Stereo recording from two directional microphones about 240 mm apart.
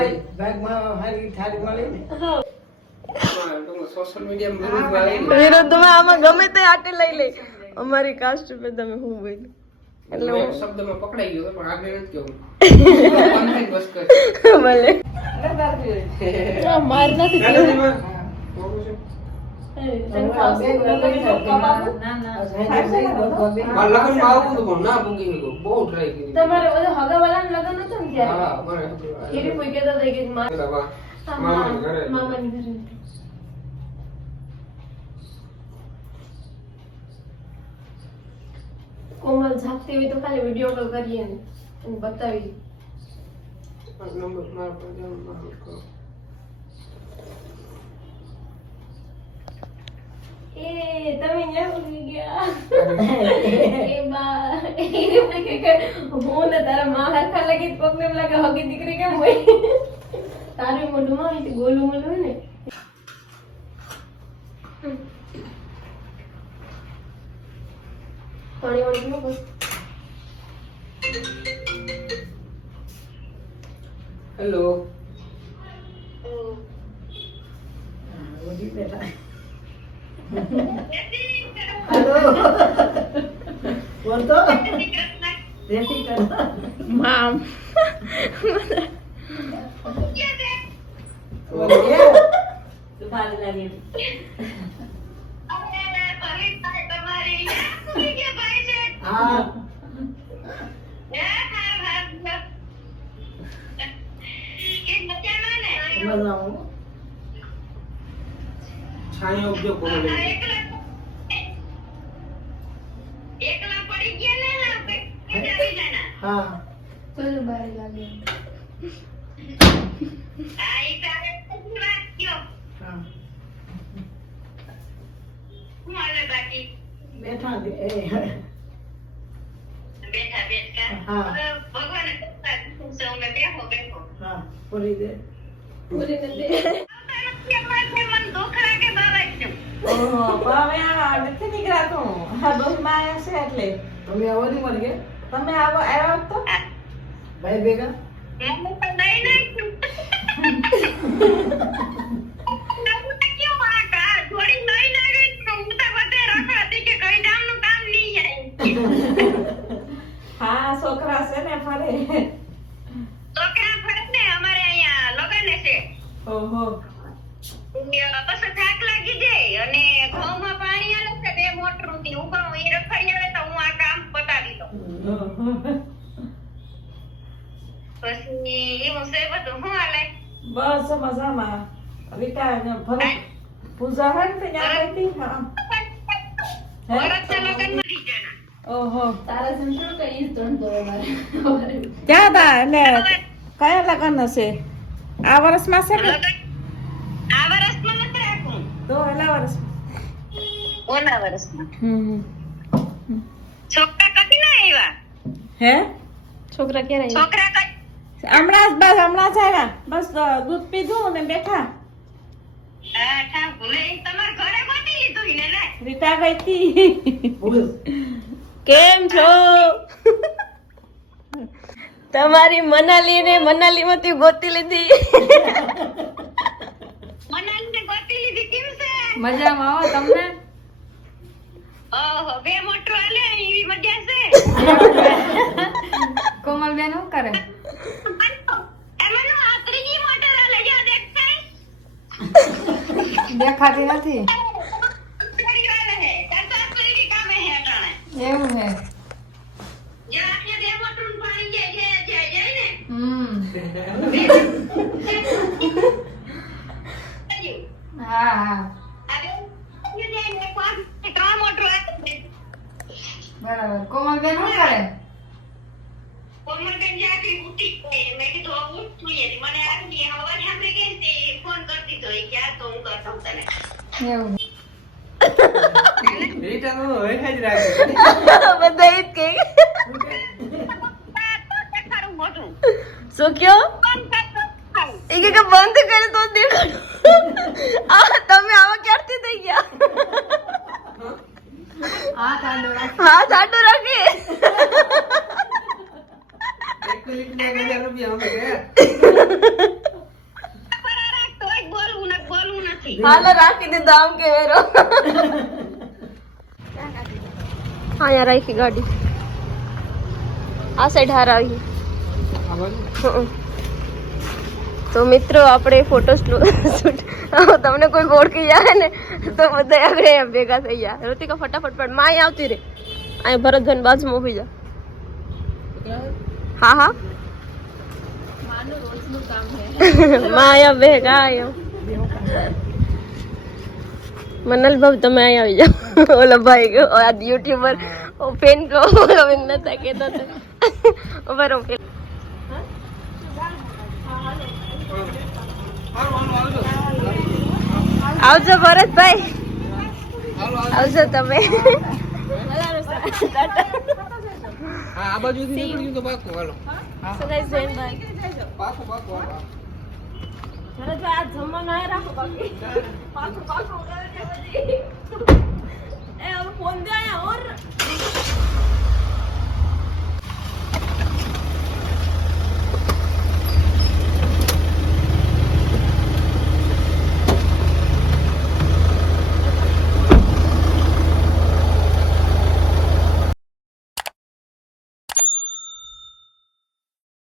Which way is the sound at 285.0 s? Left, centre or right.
Centre.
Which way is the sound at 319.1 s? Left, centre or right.
Centre.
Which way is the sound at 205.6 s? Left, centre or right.
Left.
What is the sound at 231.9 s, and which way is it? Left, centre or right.
A woman's voice, left.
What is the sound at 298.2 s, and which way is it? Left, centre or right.
Speech, centre.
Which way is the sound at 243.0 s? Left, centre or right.
Left.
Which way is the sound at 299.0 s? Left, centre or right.
Centre.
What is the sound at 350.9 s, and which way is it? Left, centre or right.
Speech, centre.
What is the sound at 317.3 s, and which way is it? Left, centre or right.
Speech, centre.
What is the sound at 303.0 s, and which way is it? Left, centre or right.
Speech, centre.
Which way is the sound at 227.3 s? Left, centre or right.
Left.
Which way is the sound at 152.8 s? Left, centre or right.
Centre.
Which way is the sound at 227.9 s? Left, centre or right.
Centre.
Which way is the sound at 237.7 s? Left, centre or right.
Centre.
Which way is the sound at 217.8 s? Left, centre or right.
Left.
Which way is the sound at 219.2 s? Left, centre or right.
Left.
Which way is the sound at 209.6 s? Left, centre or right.
Centre.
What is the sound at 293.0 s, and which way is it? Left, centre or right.
Speech, centre.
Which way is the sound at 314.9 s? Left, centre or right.
Centre.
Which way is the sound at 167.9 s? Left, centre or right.
Centre.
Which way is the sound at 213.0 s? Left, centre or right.
Centre.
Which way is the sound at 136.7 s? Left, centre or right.
Centre.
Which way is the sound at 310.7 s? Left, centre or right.
Centre.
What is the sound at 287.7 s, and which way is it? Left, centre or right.
A woman's voice, centre.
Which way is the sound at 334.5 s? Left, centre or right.
Centre.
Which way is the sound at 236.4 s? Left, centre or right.
Centre.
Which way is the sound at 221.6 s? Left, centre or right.
Centre.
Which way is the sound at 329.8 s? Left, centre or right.
Centre.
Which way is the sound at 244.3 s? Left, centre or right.
Centre.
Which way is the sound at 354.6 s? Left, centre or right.
Centre.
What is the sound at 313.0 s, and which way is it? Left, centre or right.
A woman's voice, centre.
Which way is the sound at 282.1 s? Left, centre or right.
Left.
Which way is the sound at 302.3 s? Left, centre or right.
Left.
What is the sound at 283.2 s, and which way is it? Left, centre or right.
A woman's voice, left.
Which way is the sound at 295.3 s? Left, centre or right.
Centre.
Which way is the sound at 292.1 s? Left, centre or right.
Centre.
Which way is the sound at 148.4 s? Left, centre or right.
Centre.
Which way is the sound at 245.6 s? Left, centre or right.
Centre.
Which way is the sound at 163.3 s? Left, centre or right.
Centre.